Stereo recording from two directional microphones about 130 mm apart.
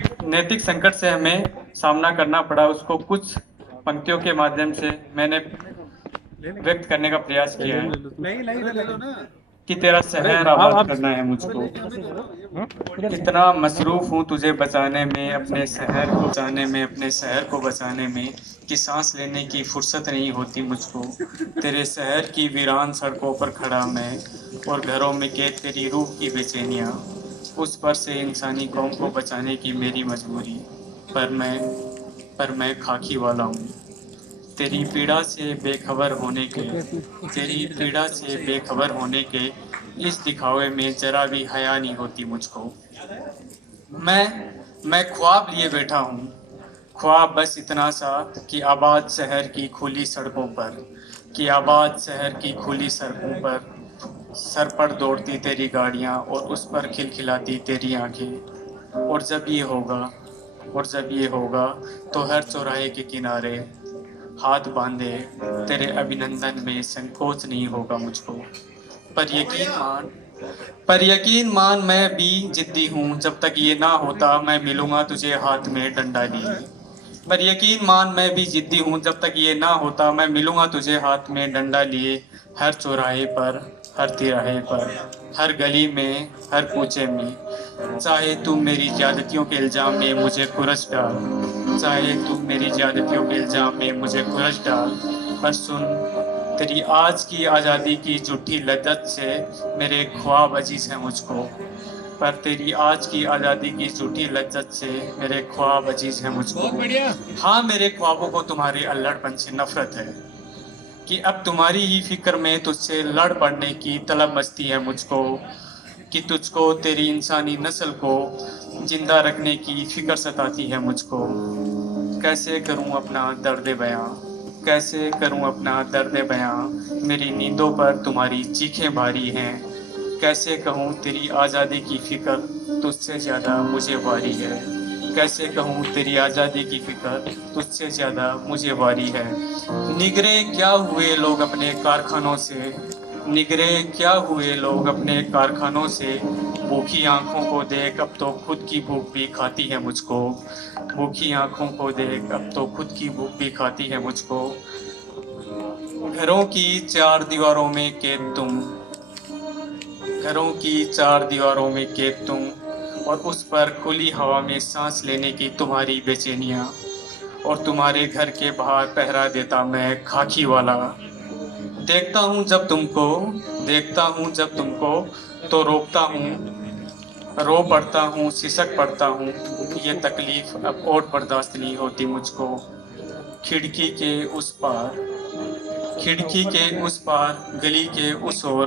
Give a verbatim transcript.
नैतिक संकट से हमें सामना करना पड़ा, उसको कुछ पंक्तियों के माध्यम से मैंने व्यक्त करने का प्रयास किया है कि तेरा शहर आबाद करना है मुझको। कितना मसरूफ हूँ तुझे बचाने में, अपने शहर को बचाने में, अपने शहर को बचाने में, कि सांस लेने की फुर्सत नहीं होती मुझको। तेरे शहर की वीरान सड़कों पर खड़ा मैं, और घरों में कैद तेरी रूह की बेचैनियाँ। उस पर से इंसानी कौम को बचाने की मेरी मजबूरी, पर मैं पर मैं खाकी वाला हूँ। तेरी पीड़ा से बेखबर होने के तेरी पीड़ा से बेखबर होने के इस दिखावे में जरा भी हया नहीं होती मुझको। मैं मैं ख्वाब लिए बैठा हूँ, ख्वाब बस इतना सा कि आबाद शहर की खुली सड़कों पर कि आबाद शहर की खुली सड़कों पर सर पर दौड़ती तेरी गाड़ियाँ, और उस पर खिलखिलाती तेरी आंखें। और जब ये होगा और जब ये होगा तो हर चौराहे के किनारे हाथ बांधे तेरे अभिनंदन में संकोच नहीं होगा मुझको। पर यकीन मान पर यकीन मान मैं भी जिद्दी हूँ, जब तक ये ना होता मैं मिलूँगा तुझे हाथ में डंडा लिए। पर यकीन मान मैं भी जिद्दी हूँ, जब तक ये ना होता मैं मिलूँगा तुझे हाथ में डंडा लिए। हर चौराहे पर, हर तिराहे पर, हर गली में, हर कूचे में, चाहे तुम मेरी ज्यादतियों के इल्ज़ाम में मुझे खुरश डाल, चाहे तुम मेरी ज्यादतियों के इल्ज़ाम में मुझे खुरश डाल, पर सुन तेरी आज की आज़ादी की झूठी लज्जत से मेरे ख्वाब अजीज हैं मुझको। पर तेरी आज की आज़ादी की झूठी लज्जत से मेरे ख्वाब अजीज हैं मुझको। हाँ, मेरे ख्वाबों को तुम्हारे अल्लड़पन से नफरत है कि अब तुम्हारी ही फिक्र में तुझसे लड़ पड़ने की तलब मस्ती है मुझको, कि तुझको तेरी इंसानी नस्ल को जिंदा रखने की फिक्र सताती है मुझको। कैसे करूं अपना दर्द बयां, कैसे करूं अपना दर्द बयां, मेरी नींदों पर तुम्हारी चीखें भारी हैं। कैसे कहूं तेरी आज़ादी की फिक्र तुझसे ज़्यादा मुझे वारी है, कैसे कहूँ तेरी आज़ादी की फिक्र तुझसे ज़्यादा मुझे वारी है। निगरे क्या हुए लोग अपने कारखानों से, निगरे क्या हुए लोग अपने कारखानों से, भूखी आँखों को देख अब तो खुद की भूख भी खाती है मुझको। भूखी आँखों को देख अब तो खुद की भूख भी खाती है मुझको। घरों की चार दीवारों में कैद तुम, घरों की चार दीवारों में कैद तुम, और उस पर खुली हवा में सांस लेने की तुम्हारी बेचैनियाँ। और तुम्हारे घर के बाहर पहरा देता मैं खाकी वाला। देखता हूँ जब तुमको देखता हूँ जब तुमको तो रोकता हूँ, रो पड़ता हूँ, सिसक पड़ता हूँ। ये तकलीफ़ अब और बर्दाश्त नहीं होती मुझको। खिड़की के उस पार खिड़की के उस पार गली के उस ओर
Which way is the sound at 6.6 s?
10° right (ahead or behind).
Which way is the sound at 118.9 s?
25° right (ahead or behind).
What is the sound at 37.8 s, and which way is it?
A man's voice, 25° right (ahead or behind).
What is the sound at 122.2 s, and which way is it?
A man's voice, 25° right (ahead or behind).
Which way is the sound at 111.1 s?
25° right (ahead or behind).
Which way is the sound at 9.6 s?
10° right (ahead or behind).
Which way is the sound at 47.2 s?
25° right (ahead or behind).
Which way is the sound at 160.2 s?
30° right (ahead or behind).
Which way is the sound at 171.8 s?
20° right (ahead or behind).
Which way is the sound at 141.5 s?
25° right (ahead or behind).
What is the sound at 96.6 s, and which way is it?
A man's voice, 25° right (ahead or behind).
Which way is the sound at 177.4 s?
25° right (ahead or behind).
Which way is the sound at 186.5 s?
20° right (ahead or behind).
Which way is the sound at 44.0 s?
30° right (ahead or behind).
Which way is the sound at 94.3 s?
25° right (ahead or behind).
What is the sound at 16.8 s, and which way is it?
Speech, 25° right (ahead or behind).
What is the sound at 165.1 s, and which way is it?
A man's voice, 25° right (ahead or behind).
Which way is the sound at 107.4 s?
25° right (ahead or behind).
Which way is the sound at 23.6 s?
30° right (ahead or behind).